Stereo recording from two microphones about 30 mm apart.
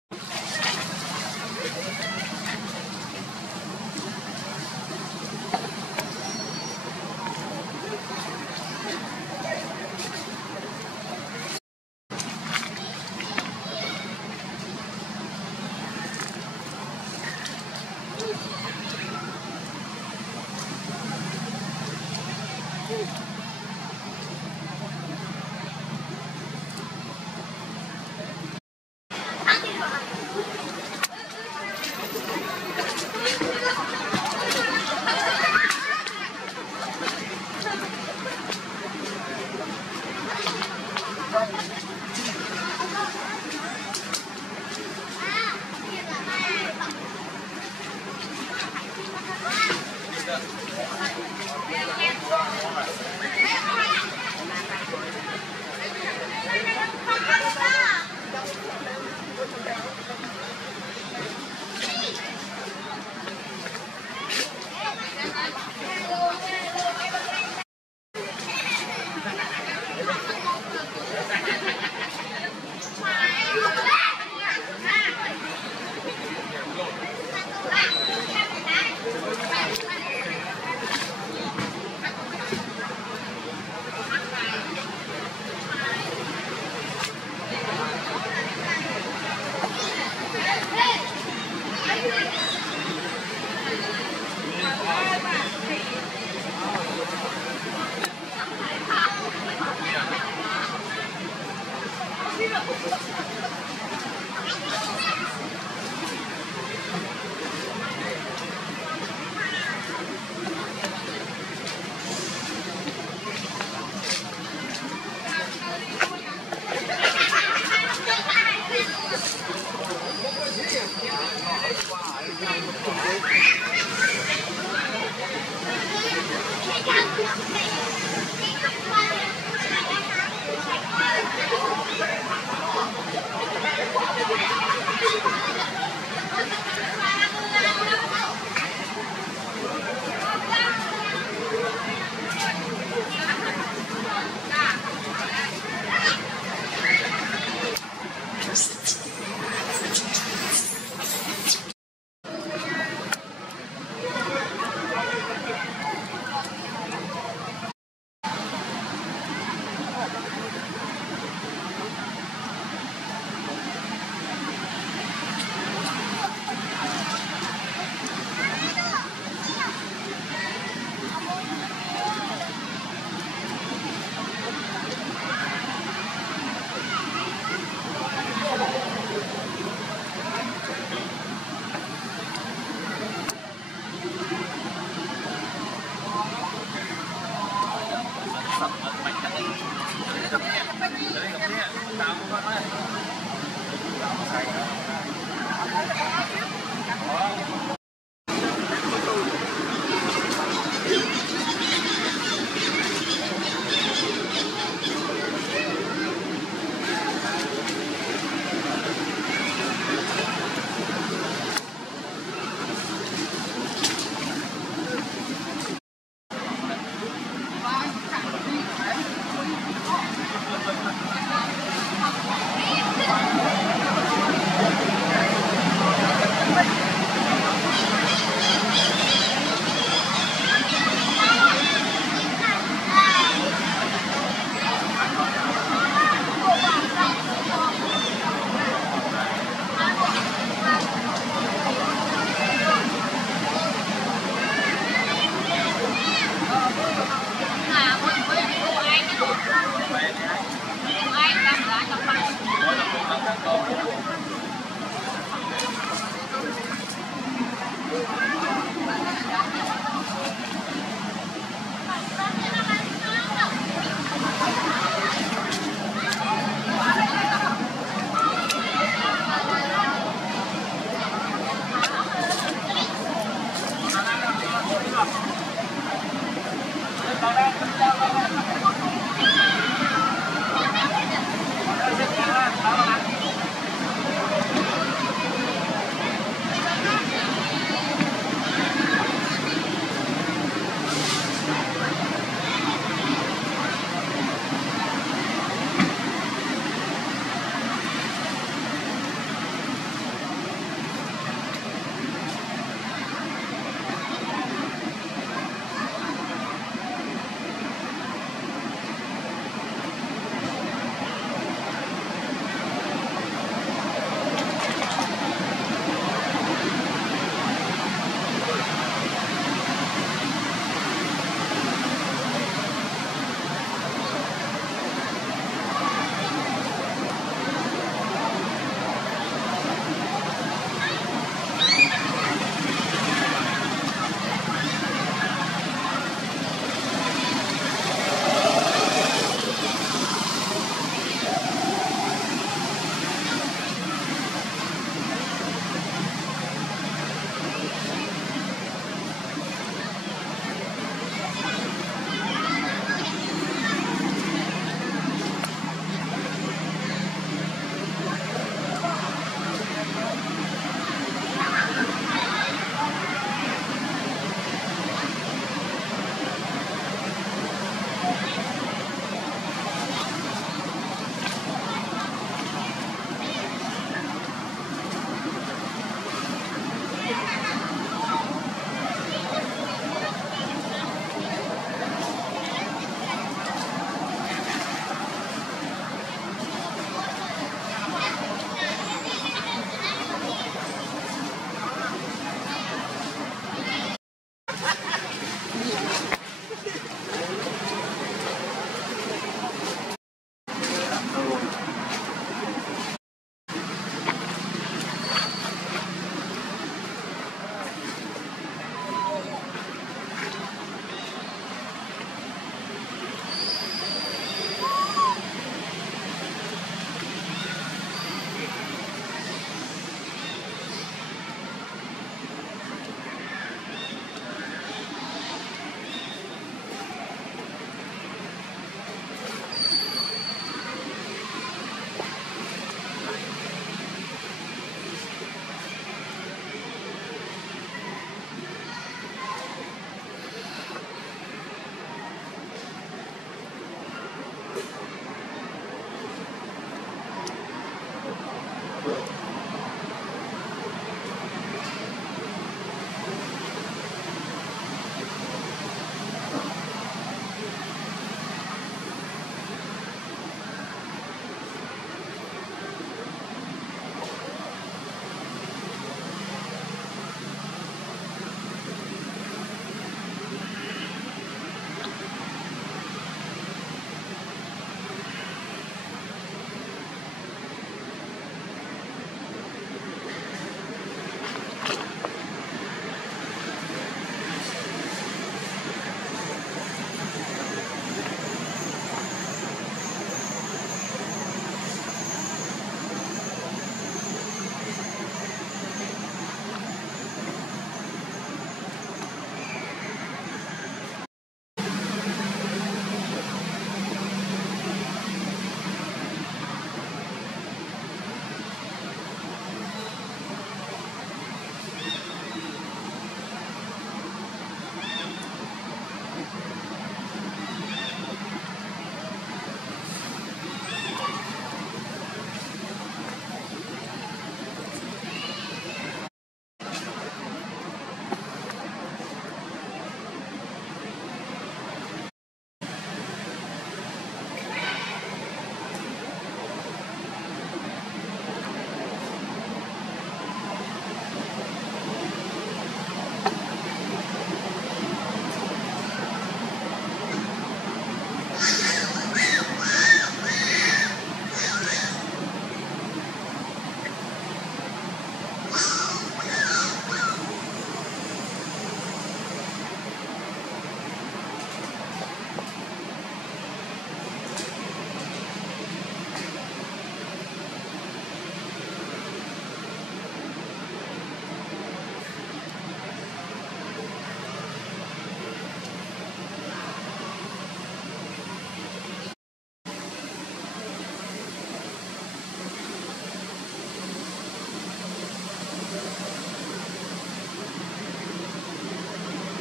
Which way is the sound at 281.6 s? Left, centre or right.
Centre.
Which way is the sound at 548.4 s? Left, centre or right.
Centre.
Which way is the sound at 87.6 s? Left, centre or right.
Centre.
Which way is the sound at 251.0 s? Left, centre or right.
Centre.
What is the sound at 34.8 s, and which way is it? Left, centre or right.
Chatter, centre.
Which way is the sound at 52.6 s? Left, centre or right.
Centre.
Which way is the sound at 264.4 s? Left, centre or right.
Centre.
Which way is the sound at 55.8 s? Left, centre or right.
Centre.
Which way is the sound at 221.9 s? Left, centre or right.
Centre.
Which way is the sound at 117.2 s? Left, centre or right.
Centre.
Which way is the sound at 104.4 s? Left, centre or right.
Centre.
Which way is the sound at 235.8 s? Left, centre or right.
Centre.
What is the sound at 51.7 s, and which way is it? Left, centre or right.
Speech, centre.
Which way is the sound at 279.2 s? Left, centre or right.
Centre.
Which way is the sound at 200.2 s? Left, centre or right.
Centre.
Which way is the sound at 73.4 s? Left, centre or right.
Centre.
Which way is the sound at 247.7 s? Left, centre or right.
Centre.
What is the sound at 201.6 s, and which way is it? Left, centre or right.
Goose, centre.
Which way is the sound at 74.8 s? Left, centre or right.
Centre.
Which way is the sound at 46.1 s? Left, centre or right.
Centre.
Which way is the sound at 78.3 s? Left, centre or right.
Centre.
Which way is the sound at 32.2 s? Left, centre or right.
Centre.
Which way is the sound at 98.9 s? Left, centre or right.
Centre.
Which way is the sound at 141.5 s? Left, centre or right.
Centre.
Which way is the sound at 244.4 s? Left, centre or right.
Centre.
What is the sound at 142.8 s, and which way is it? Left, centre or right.
Vehicle, centre.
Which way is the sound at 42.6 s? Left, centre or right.
Centre.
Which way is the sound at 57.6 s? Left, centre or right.
Centre.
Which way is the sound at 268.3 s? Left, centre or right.
Centre.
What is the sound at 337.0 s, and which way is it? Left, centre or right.
Vehicle, centre.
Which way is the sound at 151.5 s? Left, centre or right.
Left.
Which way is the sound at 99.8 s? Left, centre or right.
Centre.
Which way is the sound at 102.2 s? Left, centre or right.
Centre.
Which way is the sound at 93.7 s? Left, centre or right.
Centre.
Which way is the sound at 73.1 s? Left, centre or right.
Centre.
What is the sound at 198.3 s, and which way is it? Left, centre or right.
Hubbub, centre.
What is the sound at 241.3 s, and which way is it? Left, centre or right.
Vehicle, centre.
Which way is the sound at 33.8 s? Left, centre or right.
Centre.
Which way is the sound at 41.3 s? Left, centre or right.
Centre.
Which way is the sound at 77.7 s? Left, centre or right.
Centre.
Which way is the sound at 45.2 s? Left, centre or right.
Left.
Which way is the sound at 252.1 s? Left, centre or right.
Centre.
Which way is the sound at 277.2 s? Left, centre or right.
Centre.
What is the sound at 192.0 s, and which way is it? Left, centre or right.
Vehicle, right.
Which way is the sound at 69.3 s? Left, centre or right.
Centre.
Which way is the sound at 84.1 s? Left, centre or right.
Centre.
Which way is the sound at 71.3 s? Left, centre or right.
Centre.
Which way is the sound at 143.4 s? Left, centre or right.
Centre.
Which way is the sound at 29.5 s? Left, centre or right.
Left.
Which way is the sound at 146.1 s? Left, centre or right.
Centre.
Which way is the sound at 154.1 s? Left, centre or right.
Centre.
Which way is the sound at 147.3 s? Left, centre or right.
Centre.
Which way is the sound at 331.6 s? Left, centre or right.
Centre.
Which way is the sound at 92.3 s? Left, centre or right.
Centre.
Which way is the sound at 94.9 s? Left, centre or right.
Centre.